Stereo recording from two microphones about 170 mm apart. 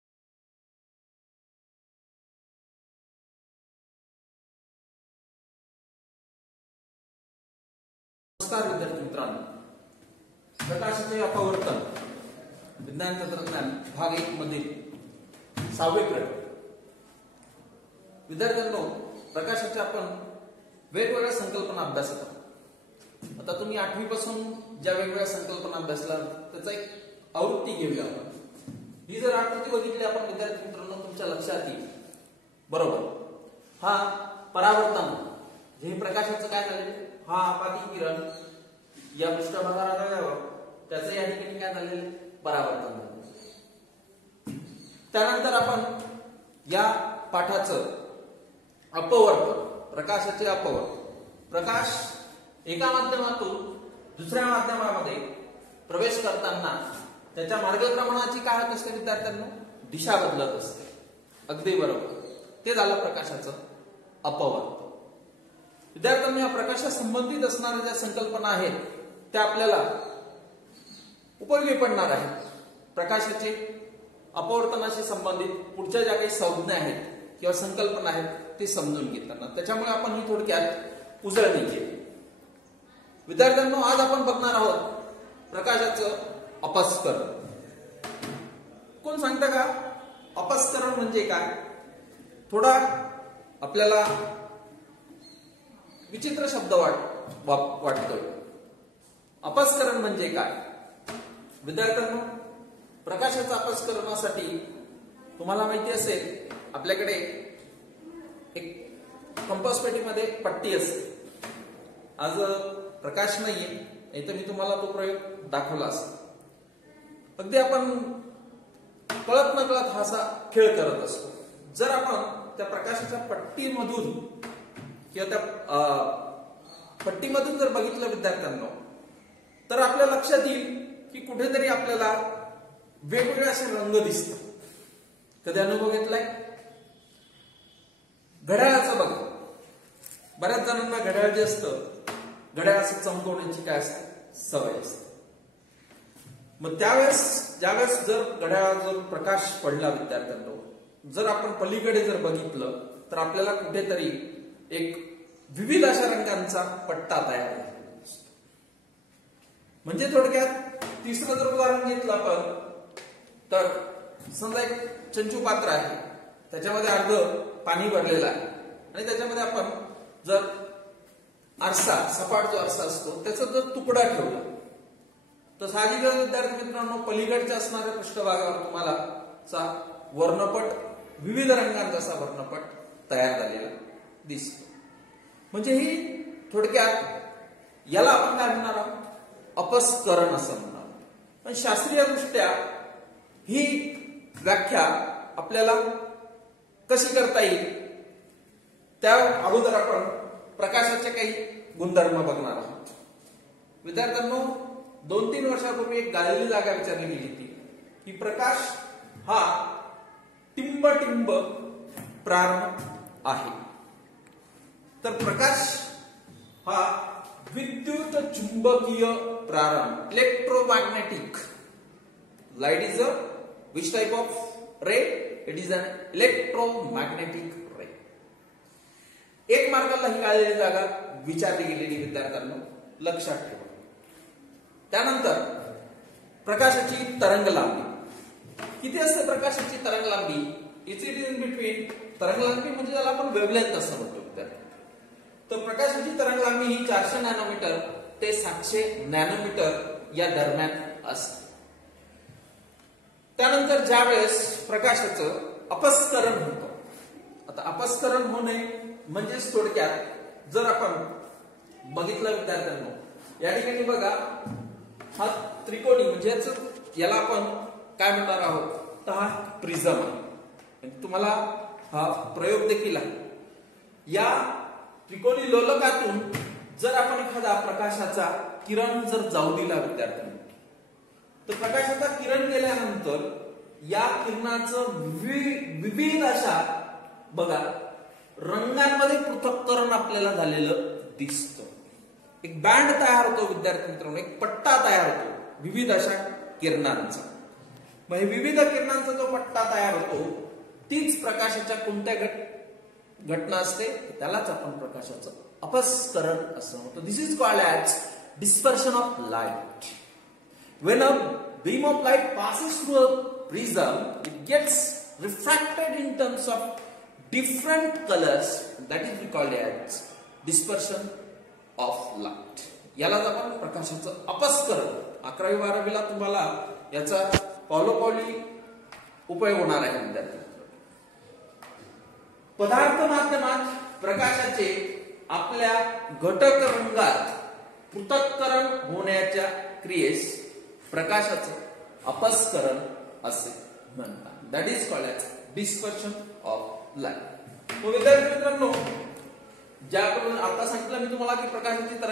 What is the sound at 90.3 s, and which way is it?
A man's voice, 20° right (ahead or behind).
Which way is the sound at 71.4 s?
25° right (ahead or behind).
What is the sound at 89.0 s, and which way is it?
A woman's voice, 5° right (ahead or behind).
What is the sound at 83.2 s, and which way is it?
A man's voice, 20° right (ahead or behind).